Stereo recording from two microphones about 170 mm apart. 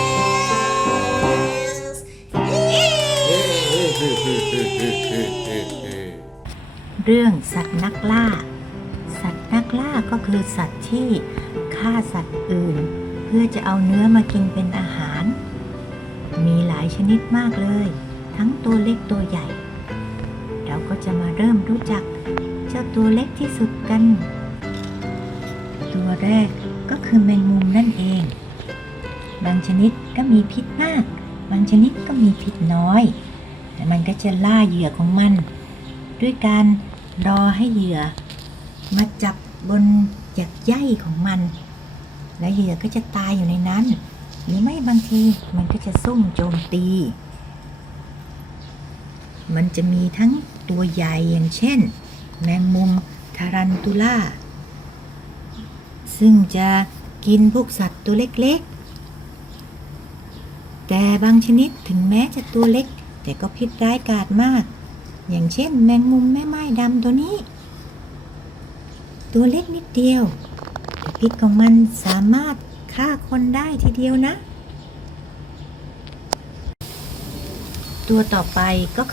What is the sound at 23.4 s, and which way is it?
Music, centre (ahead or behind).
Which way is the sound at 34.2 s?
45° right (ahead or behind).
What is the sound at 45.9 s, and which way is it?
A woman's voice, 30° right (ahead or behind).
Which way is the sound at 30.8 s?
50° right (ahead or behind).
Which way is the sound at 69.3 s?
45° right (ahead or behind).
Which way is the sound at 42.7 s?
45° right (ahead or behind).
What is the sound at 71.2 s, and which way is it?
A woman's voice, 35° right (ahead or behind).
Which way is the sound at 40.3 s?
55° right (ahead or behind).